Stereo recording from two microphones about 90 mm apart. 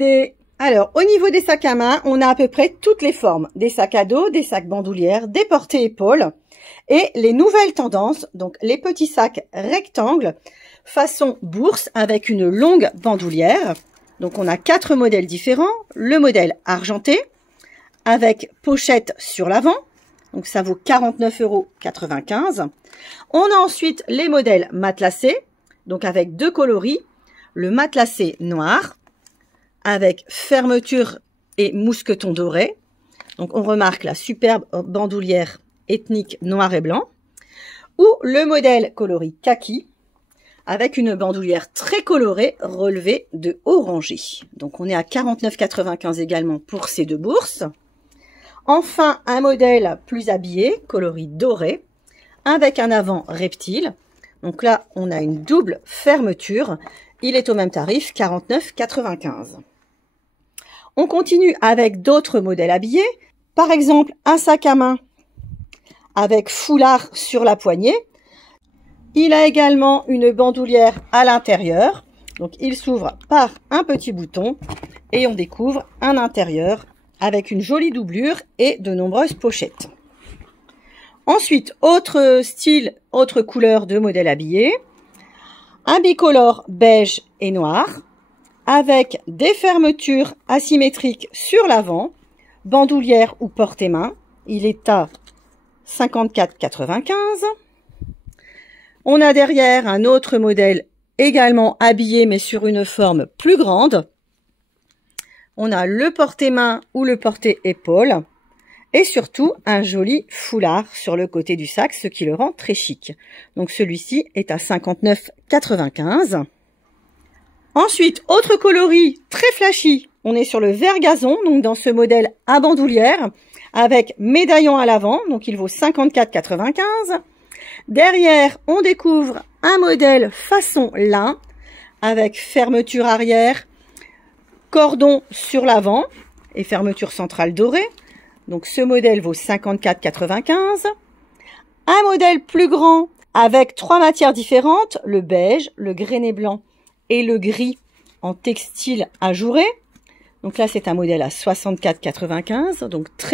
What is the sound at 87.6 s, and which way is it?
Speech, 20° left (ahead or behind).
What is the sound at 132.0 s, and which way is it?
Speech, centre (ahead or behind).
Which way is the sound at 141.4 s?
5° right (ahead or behind).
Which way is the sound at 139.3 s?
5° left (ahead or behind).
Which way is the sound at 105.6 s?
10° left (ahead or behind).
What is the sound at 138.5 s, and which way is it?
Speech, 35° left (ahead or behind).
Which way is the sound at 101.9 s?
55° left (ahead or behind).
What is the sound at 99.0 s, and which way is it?
Speech, 15° left (ahead or behind).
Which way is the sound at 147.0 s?
5° right (ahead or behind).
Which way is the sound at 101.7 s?
40° left (ahead or behind).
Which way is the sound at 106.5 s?
20° left (ahead or behind).